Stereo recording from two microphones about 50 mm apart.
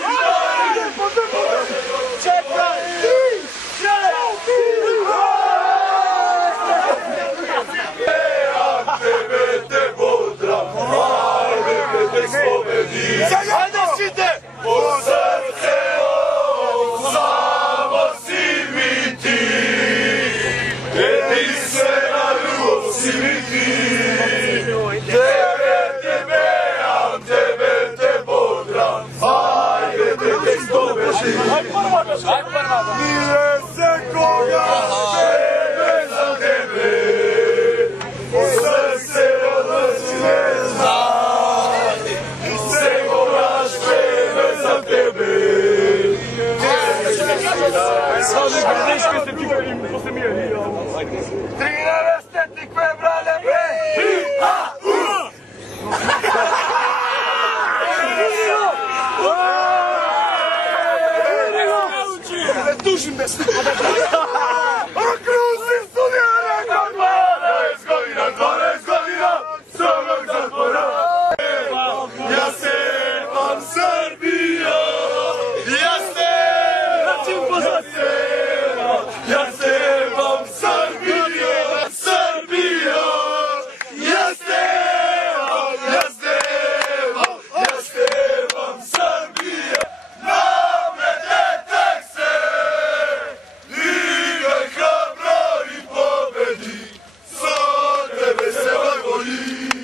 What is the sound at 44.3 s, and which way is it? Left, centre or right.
Chant, right.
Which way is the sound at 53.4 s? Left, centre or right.
Centre.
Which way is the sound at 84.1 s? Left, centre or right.
Right.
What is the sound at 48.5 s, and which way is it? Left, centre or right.
Speech, centre.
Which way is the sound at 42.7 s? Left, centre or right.
Right.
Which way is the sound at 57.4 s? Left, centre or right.
Centre.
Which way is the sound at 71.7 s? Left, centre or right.
Right.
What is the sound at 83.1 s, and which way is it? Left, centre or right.
Male singing, right.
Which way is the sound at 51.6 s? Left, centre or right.
Centre.